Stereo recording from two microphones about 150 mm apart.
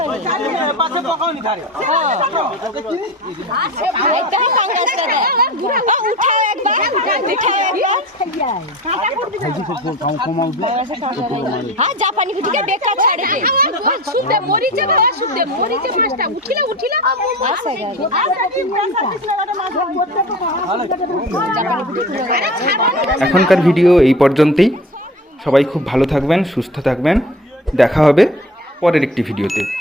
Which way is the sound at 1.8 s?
50° right (ahead or behind).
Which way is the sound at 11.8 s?
55° right (ahead or behind).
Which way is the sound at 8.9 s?
45° right (ahead or behind).